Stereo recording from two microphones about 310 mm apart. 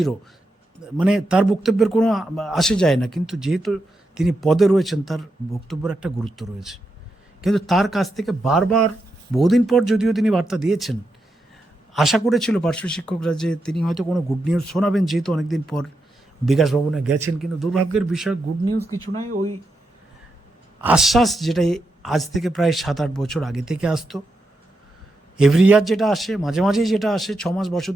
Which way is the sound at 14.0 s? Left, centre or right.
Centre.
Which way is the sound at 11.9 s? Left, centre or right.
Centre.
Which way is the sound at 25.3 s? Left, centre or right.
Centre.